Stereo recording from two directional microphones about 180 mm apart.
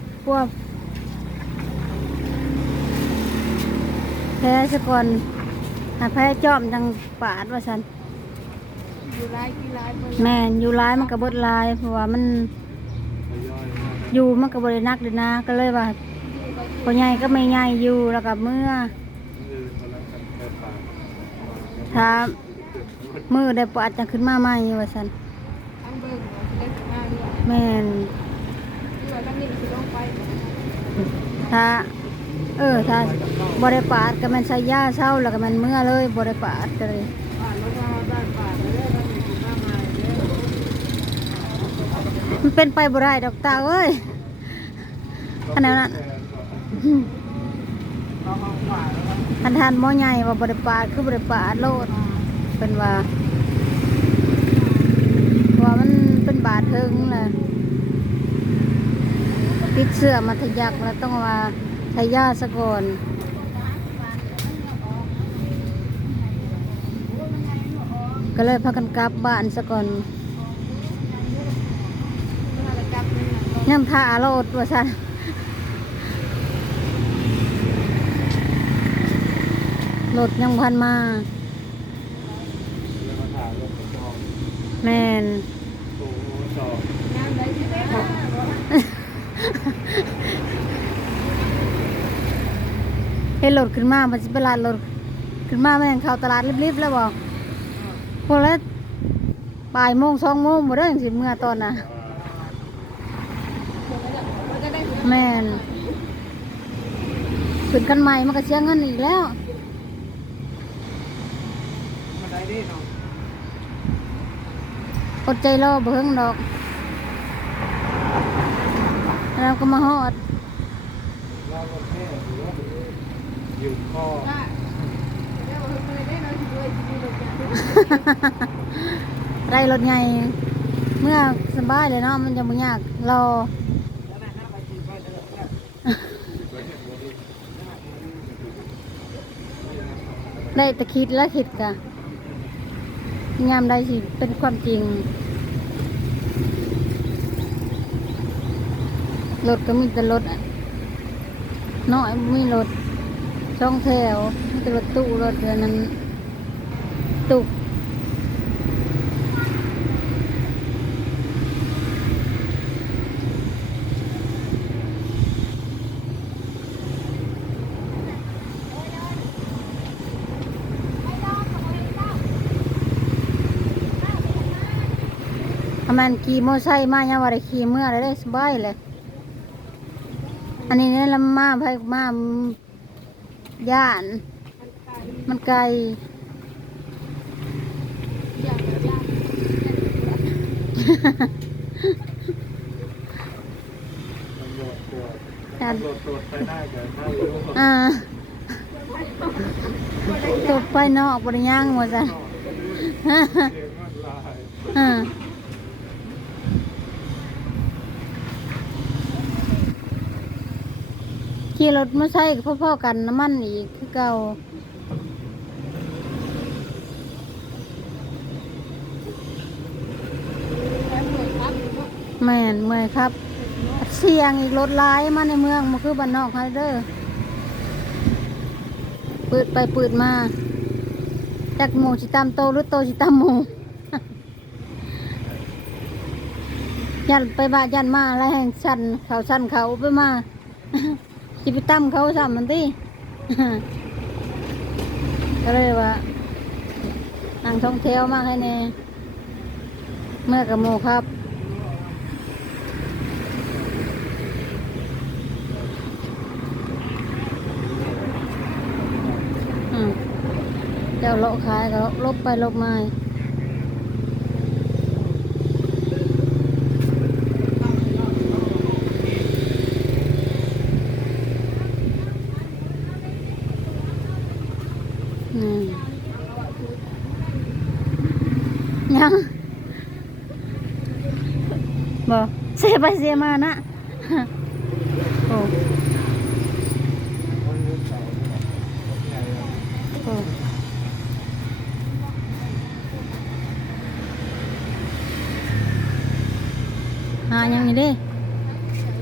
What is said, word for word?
ควบแพ้ซะก่อนหาแพ้จอมจังปาดว่าซั่นอยู่ลายกี่ลายแม่นอยู่ลายมันก็เบิดลายเพราะว่ามันอยู่มันก็บ่ได้นักเลยนะก็เลยว่าพ่อใหญ่ก็ไม่ใหญ่อยู่แล้วกับเมื่อถ้ามือได้ปาดจังขึ้นมาใหม่ว่าซั่นแม่นถ้าเออถ้าบ่ได้ปาดก็มันใส่ยาเศร้าแล้วก็มันเมื่อเลยบ่ได้ปาดก็เลยมันเป็นไปบ่ได้ดอกตาเอ้ยอันนั้นน่ะอันทานหม้อใหญ่ว่าบ่ได้ปาดคือบ่ได้ปาดโลดเป็นว่าว่ามันเป็นบาดถึงแหละติดเสื้อมาทะยักแล้วต้องว่าใช้ยาซะก่อนก็เลยพากันกลับบ้านซะก่อนย่ำท่าโลดว่าซั่นรถยังพันมาแม่นเห็นรถขึ้นมามันจะไปลาดรถขึ้นมาแม่งเข้าตลาดรีบๆแล้วบอกพอแล้วบ่ายโมงสองโมงหมดแล้วอย่างสิเมื่อตอนน่ะแม่นขึ้นกันใหม่มันก็เสียเงินอีกแล้วอดใจรอเบิ่งดอกแล้วก็มาฮอดยืมข้อไรรถใหญ่เมื่อสบายเลยเนาะมันจะไม่ยากรอได้แต่คิดแล้วคิดกะงามได้สิเป็นความจริงรถก็มีแต่รถน้อยมีรถช่องแถวมีแต่รถตู้รถเดือนนั้นตุกมันขี่มอไซค์มาเนี่ยว่าได้ขี่เมื่อไรได้สบายเลยอันนี้เนี่ยลำมาไปมาย่านมันไกลอ่าตดไปนอกบริย่างหมดจ้ะอ่าขี่รถมาใช้กับพ่อๆกันน้ำมันอีกคือเก่าแม่นเมื่อยครับเสี่ยงอีกรถร้ายมาในเมืองมันคือบ้านนอกเขาเด้อปืดไปปืดมาจากหมูชิตามโตหรือโตชิตามหมูยันไปบ้านยันมาอะไรแห่งชันเขาชันเขาไปมาจิไปตั้มเขาสามมันที่ก็เลยว่านั่งท่องเที่ยวมากให้แน่เมื่อกับโมครับเจ้าโลขายก็ลบไปลบมายังบอกเสียไปเสียมานะโอ้โอ้หายังไงดิ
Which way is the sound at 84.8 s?
10° left (ahead or behind).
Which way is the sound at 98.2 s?
15° left (ahead or behind).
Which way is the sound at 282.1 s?
10° left (ahead or behind).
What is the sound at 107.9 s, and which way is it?
A woman's voice, 20° left (ahead or behind).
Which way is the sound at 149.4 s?
20° left (ahead or behind).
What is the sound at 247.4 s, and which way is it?
Speech, 25° left (ahead or behind).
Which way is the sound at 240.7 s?
30° left (ahead or behind).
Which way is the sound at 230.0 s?
20° left (ahead or behind).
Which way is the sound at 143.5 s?
25° left (ahead or behind).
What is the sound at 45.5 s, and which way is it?
Speech, 20° left (ahead or behind).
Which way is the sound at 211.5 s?
25° left (ahead or behind).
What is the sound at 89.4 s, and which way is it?
Speech, 15° left (ahead or behind).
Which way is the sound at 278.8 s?
20° left (ahead or behind).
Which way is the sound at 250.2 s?
25° left (ahead or behind).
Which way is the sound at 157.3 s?
5° left (ahead or behind).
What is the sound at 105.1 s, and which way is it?
A woman's voice, 20° left (ahead or behind).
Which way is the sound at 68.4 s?
15° left (ahead or behind).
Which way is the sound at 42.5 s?
15° left (ahead or behind).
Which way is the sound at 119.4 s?
20° left (ahead or behind).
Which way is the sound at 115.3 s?
20° left (ahead or behind).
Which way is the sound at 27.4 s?
10° left (ahead or behind).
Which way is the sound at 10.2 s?
10° left (ahead or behind).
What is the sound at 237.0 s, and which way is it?
Speech, 20° left (ahead or behind).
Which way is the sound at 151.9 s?
25° left (ahead or behind).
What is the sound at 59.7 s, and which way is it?
Speech, 15° left (ahead or behind).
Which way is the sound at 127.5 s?
20° left (ahead or behind).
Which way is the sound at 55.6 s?
15° left (ahead or behind).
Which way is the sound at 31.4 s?
15° left (ahead or behind).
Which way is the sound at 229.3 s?
20° left (ahead or behind).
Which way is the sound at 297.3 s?
20° left (ahead or behind).